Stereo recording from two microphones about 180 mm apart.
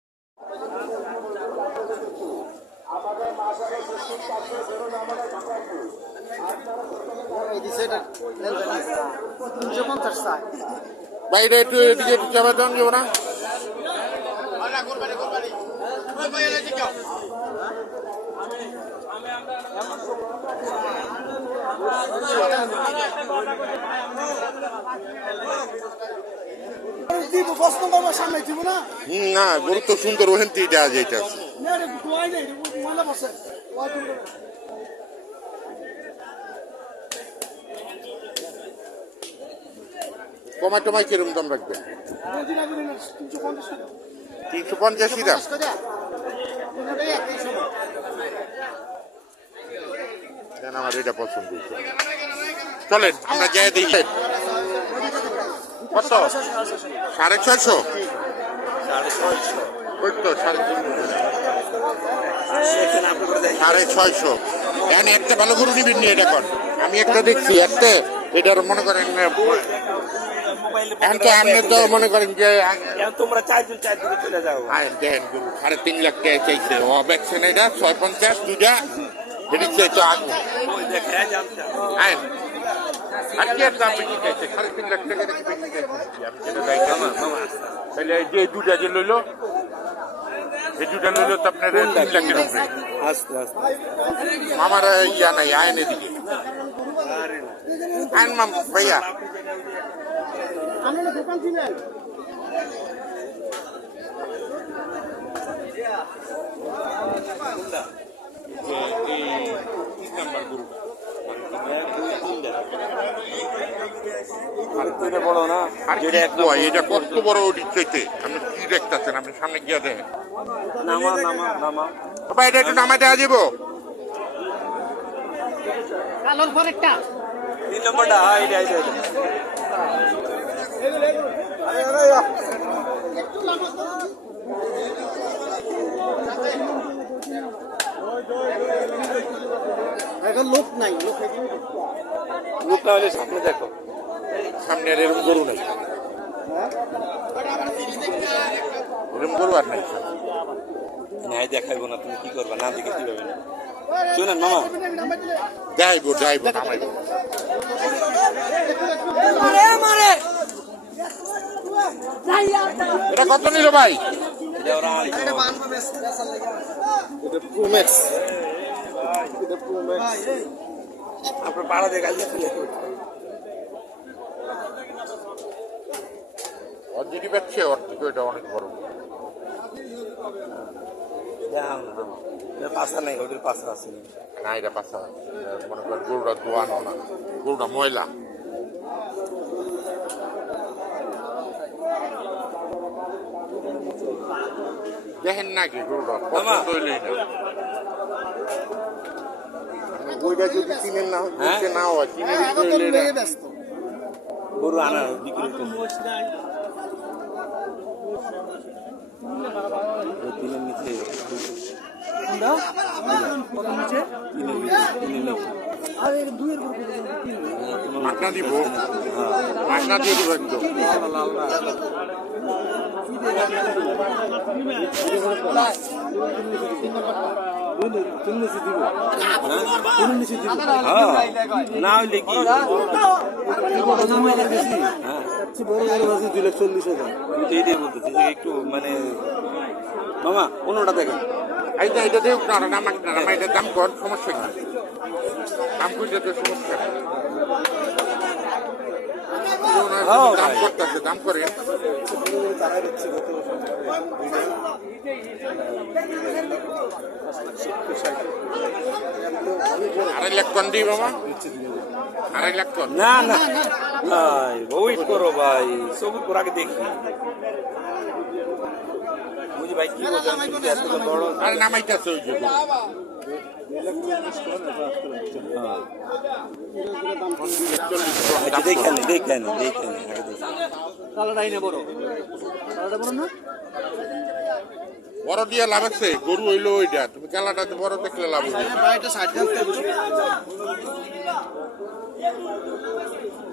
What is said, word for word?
ভাই এটা একটু এদিকে ক্যামেরা দেন যাবো না না গরু তো সুন্দর ওখান থেকে দেওয়া যায় এটা কমাই টমাই কিরম দাম রাখবে তিনশো পঞ্চাশ দাম আমার এটা পছন্দ হয়েছে চলেন আমরা যাই দেখি কত সাড়ে ছয়শো সাড়ে ছয়শো ওই তো সাড়ে সাড়ে ছয়শো এখন একটা ভালো গরু নিবেন নি এটা এখন আমি একটা দেখছি একটা এটার মনে করেন এখন তো আপনি তো মনে করেন যে তোমরা চারজন চারদিকে চলে যাও দেখেন সাড়ে তিন লাখ টাকা চাইছে ও ভ্যাকসিন এটা ছয় পঞ্চাশ দুটা এটা চাইতো আগে আর কি আর দাম বেশি চাইছে সাড়ে তিন লাখ টাকা বেশি চাইছি আমি যেটা যাইতাম তাহলে যে দুটা যে লইলো এই দুটা লইলো তো আপনার তিন লাখের উপরে আস্তে আস্তে মামার ইয়া নাই আইন এদিকে আইন মাম ভাইয়া বড় না এটা কত বড় চাইতে আপনি কি দেখতেছেন আপনি সামনে গিয়ে দেখেন এটা একটু নামাই দেওয়া যাবো তিন নম্বরটা এখন লোক নাই লোক না হলে সামনে দেখো সামনে আর এরকম গরু নাই এরকম গরু আর নাই নাই দেখাইবো না তুমি কি করবা না দেখে কিভাবে না শুনেন মামা যাইবো যাইবো নামাইবো এটা কত নিল ভাই আপনার পাড়া দেখা অর্জিটি পাচ্ছে ওর থেকে এটা অনেক বড় পাশা নেই ওদের পাশা আছে না এটা পাশা মনে করেন গরুটা দোয়ানো না গরুটা ময়লা দেখেন নাকি গরুটা পছন্দ হইলেই না ওইটা যদি কিনে না কিনতে না হয় কিনে গরু আনা বিক্রি তিনের নিচে মাটনা দিব মাটনা দিয়ে দিব একদম না হইলে কি দুই লাখ চল্লিশ হাজার এইটাই বলতেছি একটু মানে মামা অন্যটা দেখেন এইটা এটা দেখ না না না এটা দাম কর সমস্যা না দাম করতে তো সমস্যা দাম করতেছে দাম করে আড়াই লাখ কন দিই মামা আড়াই লাখ কন না না ভাই ওয়েট করো ভাই সবুর করে আগে দেখি বুঝি ভাই কি বলছেন এত বড় আরে নামাইতাছে ওই যে দেখেন দেখেন দেখেন কালাটাই না বড় কালাটা বড় না বড় দিয়ে লাভ আছে গরু হইলো ওইটা তুমি কালাটাতে বড় দেখলে লাভ হবে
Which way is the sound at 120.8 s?
15° left (ahead or behind).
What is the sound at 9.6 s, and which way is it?
Speech, centre (ahead or behind).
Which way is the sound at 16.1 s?
Centre (ahead or behind).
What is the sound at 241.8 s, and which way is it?
Speech, 10° right (ahead or behind).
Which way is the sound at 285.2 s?
Centre (ahead or behind).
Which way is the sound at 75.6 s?
60° right (ahead or behind).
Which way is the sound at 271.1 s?
25° right (ahead or behind).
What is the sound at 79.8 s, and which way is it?
A man's voice, 20° right (ahead or behind).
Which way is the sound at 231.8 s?
15° right (ahead or behind).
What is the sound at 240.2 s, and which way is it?
A man's voice, 25° right (ahead or behind).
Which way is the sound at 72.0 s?
40° right (ahead or behind).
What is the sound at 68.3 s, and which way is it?
A man's voice, 35° right (ahead or behind).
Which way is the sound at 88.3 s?
15° left (ahead or behind).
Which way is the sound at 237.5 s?
15° right (ahead or behind).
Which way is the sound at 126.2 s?
55° right (ahead or behind).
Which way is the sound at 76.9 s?
35° right (ahead or behind).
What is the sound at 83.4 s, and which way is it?
A man's voice, centre (ahead or behind).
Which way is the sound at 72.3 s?
25° right (ahead or behind).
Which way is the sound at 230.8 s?
20° left (ahead or behind).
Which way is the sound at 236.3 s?
40° right (ahead or behind).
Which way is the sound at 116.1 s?
20° right (ahead or behind).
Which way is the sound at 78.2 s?
50° right (ahead or behind).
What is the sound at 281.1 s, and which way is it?
A man's voice, 45° right (ahead or behind).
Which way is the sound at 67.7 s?
20° right (ahead or behind).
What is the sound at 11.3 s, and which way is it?
A man's voice, 25° right (ahead or behind).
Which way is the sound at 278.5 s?
10° right (ahead or behind).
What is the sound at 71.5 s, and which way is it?
A man's voice, 30° right (ahead or behind).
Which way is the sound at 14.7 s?
Centre (ahead or behind).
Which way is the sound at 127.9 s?
30° left (ahead or behind).